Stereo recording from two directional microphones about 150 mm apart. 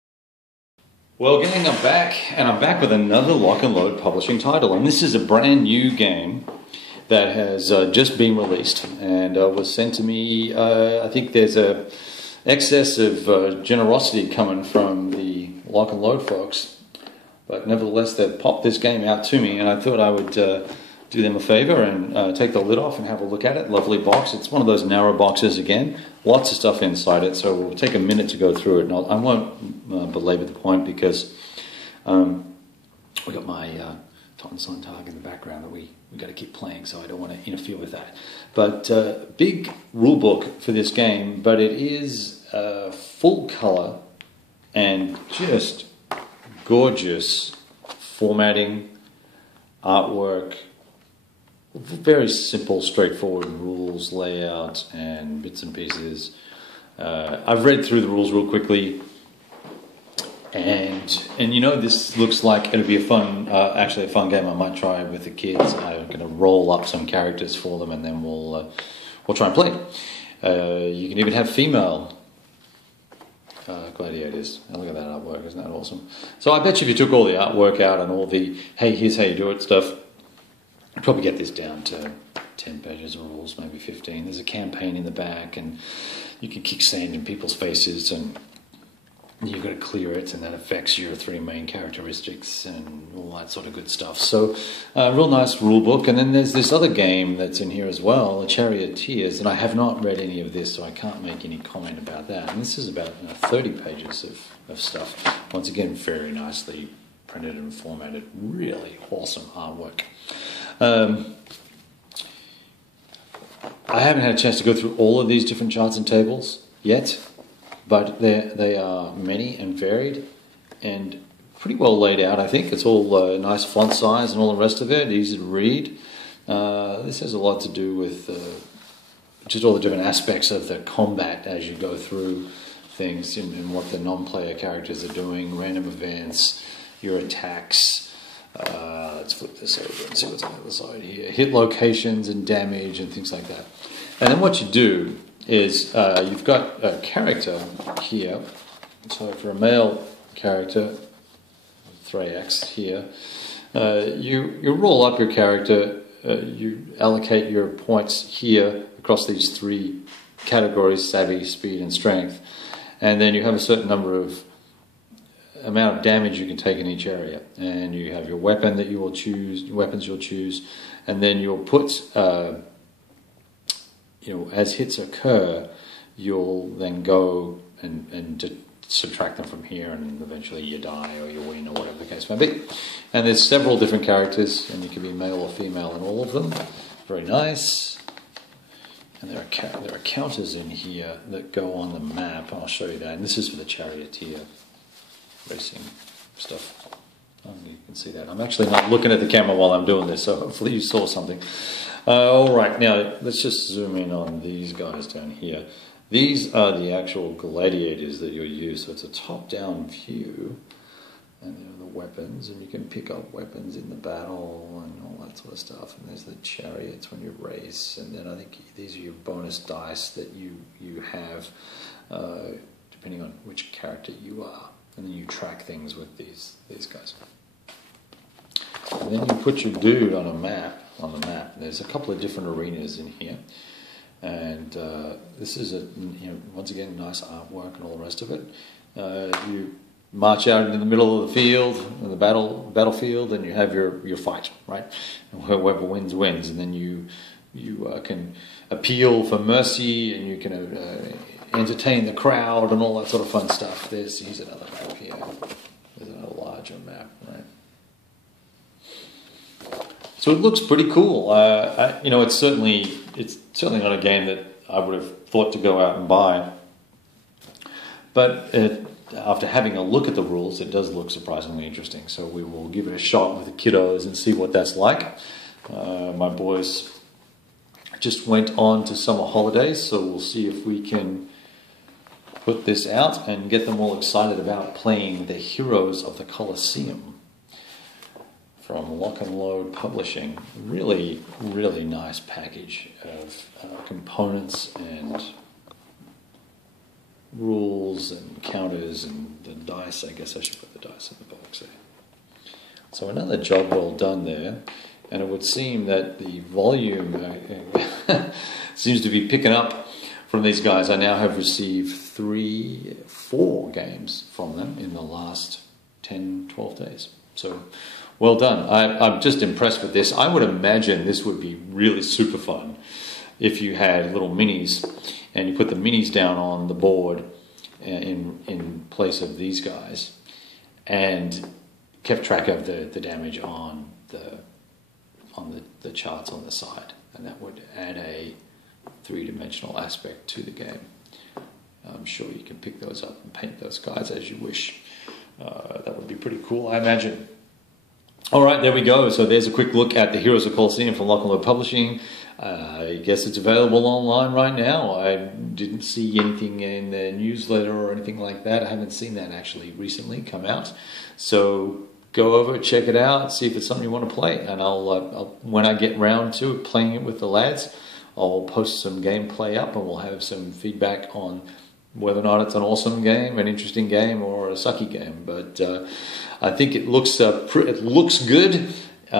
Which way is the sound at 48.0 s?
35° left (ahead or behind).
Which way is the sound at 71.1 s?
40° left (ahead or behind).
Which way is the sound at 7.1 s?
30° left (ahead or behind).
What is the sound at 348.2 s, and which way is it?
Speech, 35° left (ahead or behind).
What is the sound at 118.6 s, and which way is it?
Speech, 35° left (ahead or behind).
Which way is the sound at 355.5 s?
40° left (ahead or behind).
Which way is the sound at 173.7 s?
35° left (ahead or behind).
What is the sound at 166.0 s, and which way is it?
Speech, 35° left (ahead or behind).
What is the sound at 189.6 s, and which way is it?
Speech, 35° left (ahead or behind).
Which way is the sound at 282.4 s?
35° left (ahead or behind).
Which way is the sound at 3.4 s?
40° left (ahead or behind).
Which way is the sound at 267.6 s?
30° left (ahead or behind).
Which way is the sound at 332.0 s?
40° left (ahead or behind).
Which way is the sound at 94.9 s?
45° left (ahead or behind).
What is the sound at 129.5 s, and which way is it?
Speech, 35° left (ahead or behind).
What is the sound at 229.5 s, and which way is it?
Speech, 30° left (ahead or behind).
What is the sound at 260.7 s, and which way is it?
A man's voice, 35° left (ahead or behind).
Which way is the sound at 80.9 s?
45° left (ahead or behind).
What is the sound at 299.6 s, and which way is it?
Speech, 50° left (ahead or behind).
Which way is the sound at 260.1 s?
35° left (ahead or behind).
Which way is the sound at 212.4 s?
30° left (ahead or behind).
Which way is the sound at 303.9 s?
35° left (ahead or behind).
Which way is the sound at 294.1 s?
35° left (ahead or behind).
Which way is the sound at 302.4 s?
40° left (ahead or behind).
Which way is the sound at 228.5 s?
35° left (ahead or behind).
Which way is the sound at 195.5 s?
40° left (ahead or behind).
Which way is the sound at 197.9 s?
30° left (ahead or behind).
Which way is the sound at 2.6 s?
65° left (ahead or behind).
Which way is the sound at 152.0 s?
35° left (ahead or behind).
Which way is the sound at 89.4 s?
40° left (ahead or behind).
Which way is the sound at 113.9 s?
35° left (ahead or behind).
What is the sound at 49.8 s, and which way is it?
Speech, 35° left (ahead or behind).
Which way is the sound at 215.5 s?
20° left (ahead or behind).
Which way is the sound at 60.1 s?
30° left (ahead or behind).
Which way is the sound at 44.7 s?
35° left (ahead or behind).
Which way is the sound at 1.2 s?
35° left (ahead or behind).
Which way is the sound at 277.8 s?
30° left (ahead or behind).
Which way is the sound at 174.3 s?
35° left (ahead or behind).